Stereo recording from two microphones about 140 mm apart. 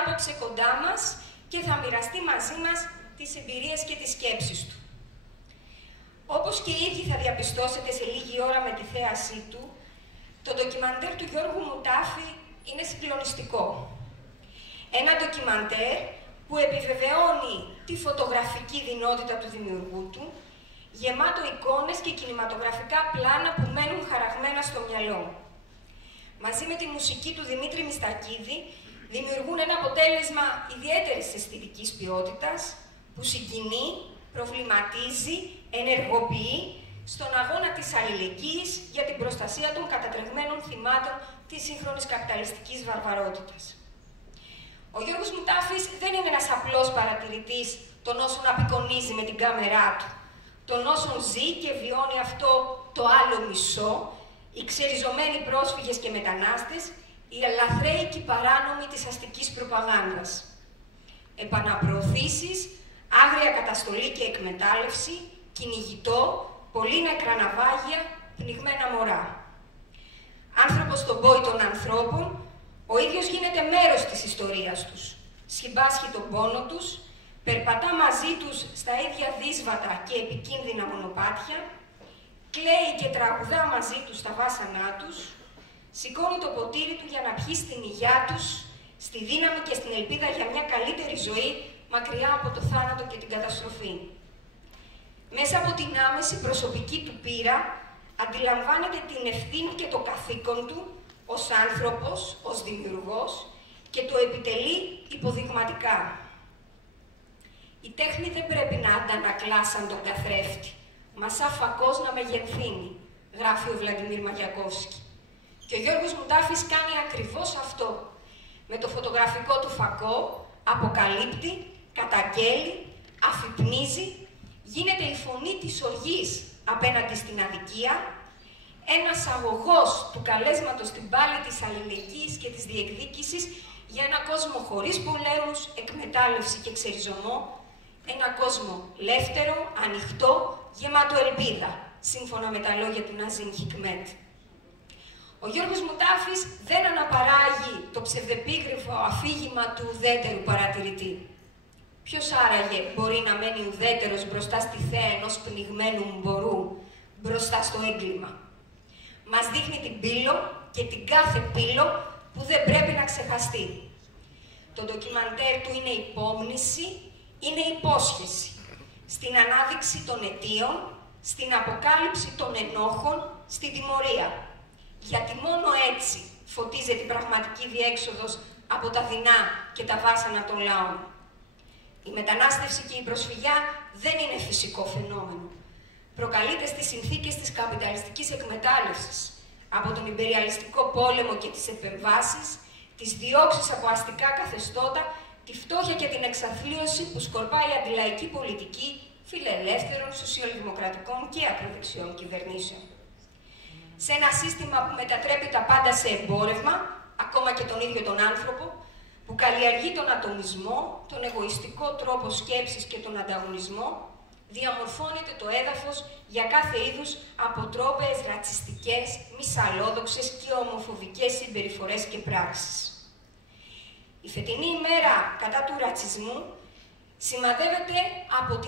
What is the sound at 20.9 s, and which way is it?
A woman's voice, 50° right (ahead or behind).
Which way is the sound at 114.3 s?
50° right (ahead or behind).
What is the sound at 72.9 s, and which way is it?
A woman's voice, 50° right (ahead or behind).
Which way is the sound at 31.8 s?
55° right (ahead or behind).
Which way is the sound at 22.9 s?
50° right (ahead or behind).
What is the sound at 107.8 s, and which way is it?
A woman's voice, 50° right (ahead or behind).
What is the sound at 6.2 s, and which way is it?
A woman's voice, 50° right (ahead or behind).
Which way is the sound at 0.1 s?
55° right (ahead or behind).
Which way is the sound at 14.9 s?
50° right (ahead or behind).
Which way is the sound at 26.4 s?
55° right (ahead or behind).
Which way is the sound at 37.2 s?
50° right (ahead or behind).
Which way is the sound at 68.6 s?
50° right (ahead or behind).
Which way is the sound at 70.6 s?
55° right (ahead or behind).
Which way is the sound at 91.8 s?
50° right (ahead or behind).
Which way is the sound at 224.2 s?
50° right (ahead or behind).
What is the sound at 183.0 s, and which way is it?
A woman's voice, 55° right (ahead or behind).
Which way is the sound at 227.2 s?
55° right (ahead or behind).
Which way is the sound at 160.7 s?
55° right (ahead or behind).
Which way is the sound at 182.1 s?
50° right (ahead or behind).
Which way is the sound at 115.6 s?
50° right (ahead or behind).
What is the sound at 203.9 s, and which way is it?
A woman's voice, 55° right (ahead or behind).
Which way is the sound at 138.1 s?
50° right (ahead or behind).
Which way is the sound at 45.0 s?
50° right (ahead or behind).